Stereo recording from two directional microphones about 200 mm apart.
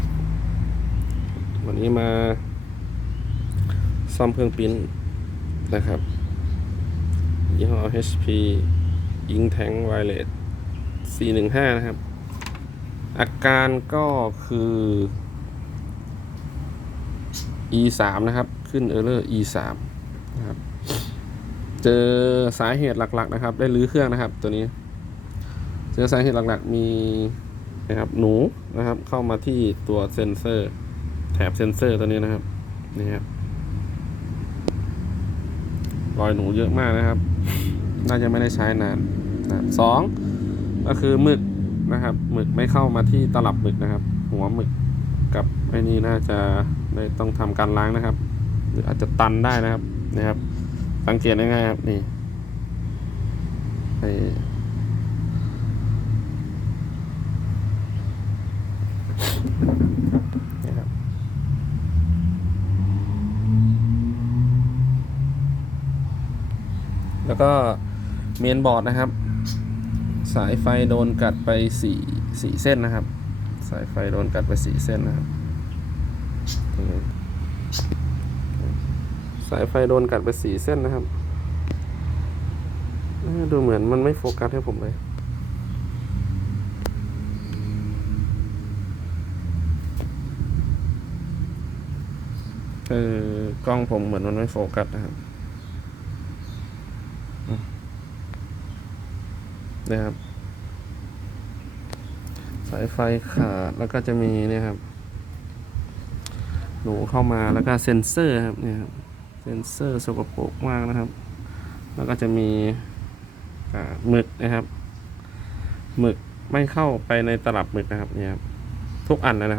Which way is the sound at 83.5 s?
5° right (ahead or behind).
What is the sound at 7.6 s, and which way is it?
Speech, 5° right (ahead or behind).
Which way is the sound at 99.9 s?
5° left (ahead or behind).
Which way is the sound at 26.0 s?
15° left (ahead or behind).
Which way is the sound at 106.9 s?
15° left (ahead or behind).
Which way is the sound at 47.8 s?
10° left (ahead or behind).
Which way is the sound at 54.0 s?
20° left (ahead or behind).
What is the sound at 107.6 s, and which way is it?
Speech, 5° right (ahead or behind).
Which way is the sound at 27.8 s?
Centre (ahead or behind).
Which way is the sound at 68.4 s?
20° right (ahead or behind).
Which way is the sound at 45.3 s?
10° left (ahead or behind).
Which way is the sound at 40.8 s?
10° left (ahead or behind).